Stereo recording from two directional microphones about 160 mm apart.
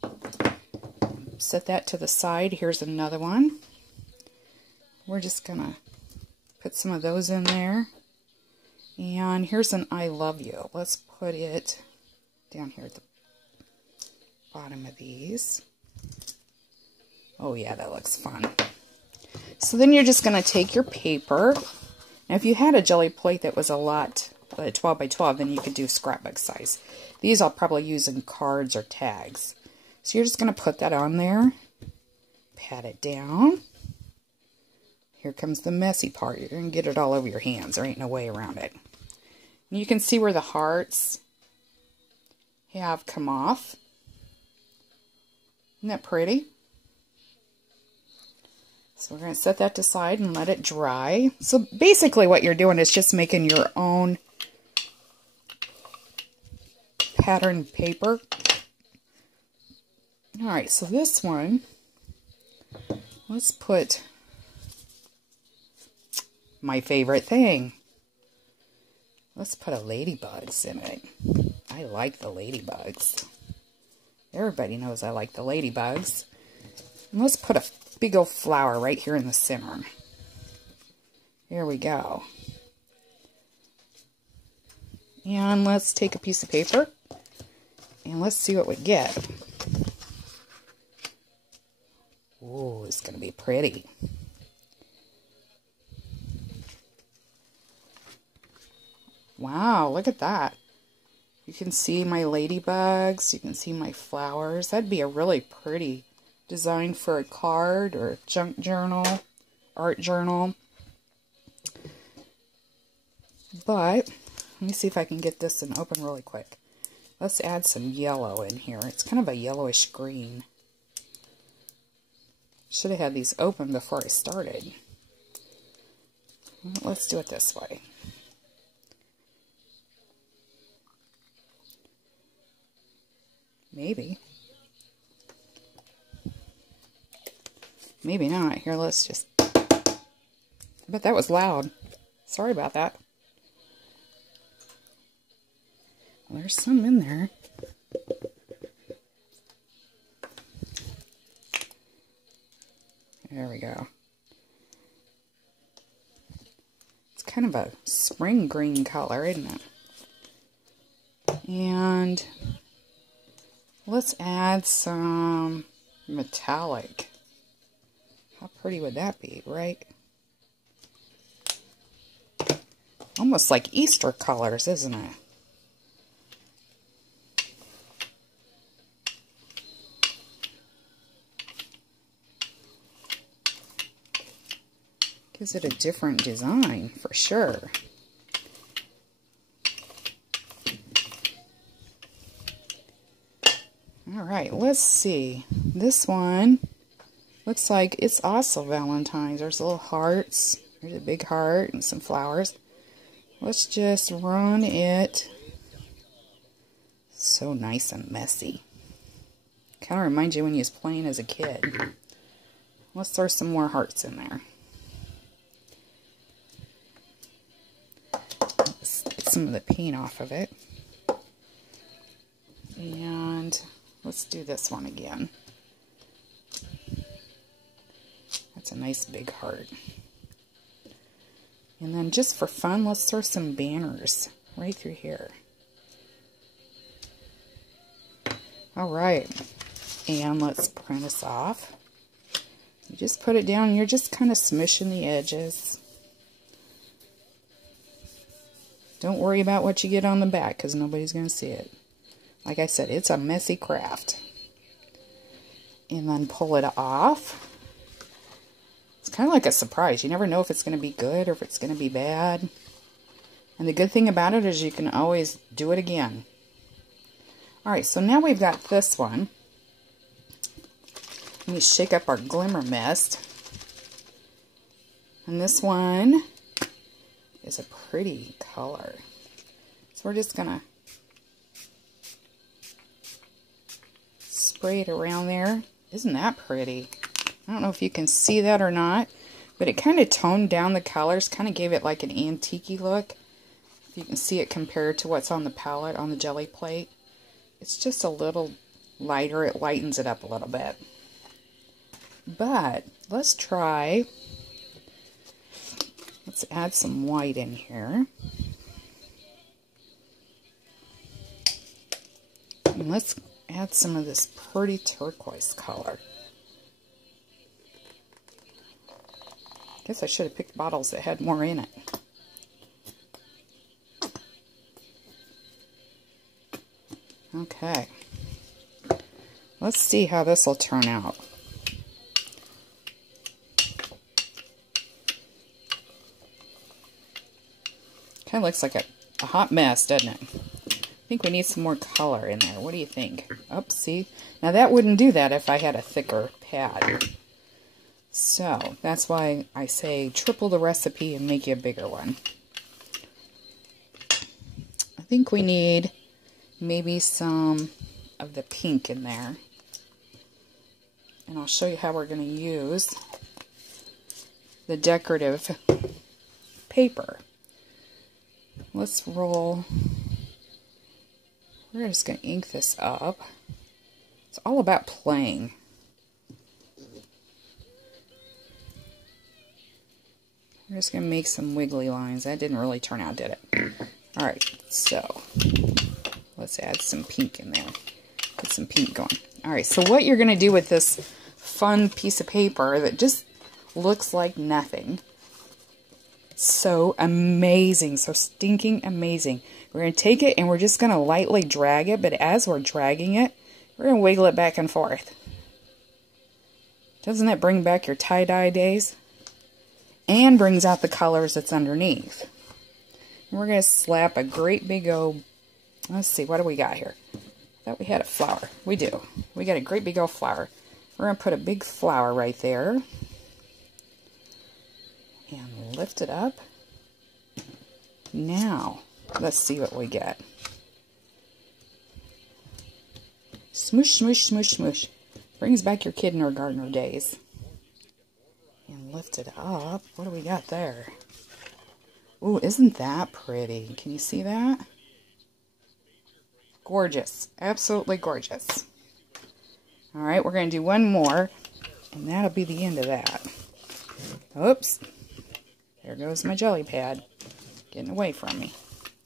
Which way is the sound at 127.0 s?
25° right (ahead or behind).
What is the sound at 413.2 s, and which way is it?
Speech, 20° right (ahead or behind).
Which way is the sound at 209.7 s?
25° right (ahead or behind).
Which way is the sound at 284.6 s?
20° right (ahead or behind).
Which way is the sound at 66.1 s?
15° right (ahead or behind).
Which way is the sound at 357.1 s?
10° left (ahead or behind).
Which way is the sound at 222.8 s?
20° right (ahead or behind).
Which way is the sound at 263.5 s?
25° right (ahead or behind).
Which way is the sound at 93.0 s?
20° right (ahead or behind).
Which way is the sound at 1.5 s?
20° right (ahead or behind).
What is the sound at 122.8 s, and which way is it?
Speech, 25° right (ahead or behind).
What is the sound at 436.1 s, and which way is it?
Speech, 25° right (ahead or behind).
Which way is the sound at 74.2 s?
20° right (ahead or behind).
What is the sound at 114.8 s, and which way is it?
Speech, 15° right (ahead or behind).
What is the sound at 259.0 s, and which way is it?
A woman's voice, 15° right (ahead or behind).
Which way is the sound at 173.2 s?
15° right (ahead or behind).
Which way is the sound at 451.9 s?
20° right (ahead or behind).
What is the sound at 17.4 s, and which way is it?
Speech, 25° right (ahead or behind).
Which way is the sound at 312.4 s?
5° right (ahead or behind).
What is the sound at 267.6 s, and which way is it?
A woman's voice, 20° right (ahead or behind).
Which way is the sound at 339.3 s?
35° right (ahead or behind).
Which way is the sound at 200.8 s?
25° right (ahead or behind).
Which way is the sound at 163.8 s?
20° right (ahead or behind).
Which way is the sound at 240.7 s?
25° right (ahead or behind).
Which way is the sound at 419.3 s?
5° right (ahead or behind).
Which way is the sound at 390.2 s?
15° left (ahead or behind).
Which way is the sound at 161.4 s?
5° right (ahead or behind).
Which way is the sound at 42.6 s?
10° right (ahead or behind).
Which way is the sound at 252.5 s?
25° right (ahead or behind).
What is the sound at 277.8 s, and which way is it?
Speech, 20° right (ahead or behind).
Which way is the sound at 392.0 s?
10° right (ahead or behind).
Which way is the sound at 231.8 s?
25° right (ahead or behind).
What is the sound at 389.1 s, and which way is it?
Speech, 10° left (ahead or behind).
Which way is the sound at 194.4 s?
10° right (ahead or behind).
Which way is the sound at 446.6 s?
25° right (ahead or behind).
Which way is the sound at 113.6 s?
15° left (ahead or behind).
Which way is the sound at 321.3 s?
25° right (ahead or behind).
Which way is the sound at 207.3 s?
20° right (ahead or behind).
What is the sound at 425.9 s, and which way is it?
Speech, 20° right (ahead or behind).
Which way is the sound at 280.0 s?
25° right (ahead or behind).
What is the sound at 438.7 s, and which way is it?
Speech, 25° right (ahead or behind).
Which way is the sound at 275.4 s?
20° right (ahead or behind).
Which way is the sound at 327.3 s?
15° right (ahead or behind).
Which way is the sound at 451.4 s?
10° left (ahead or behind).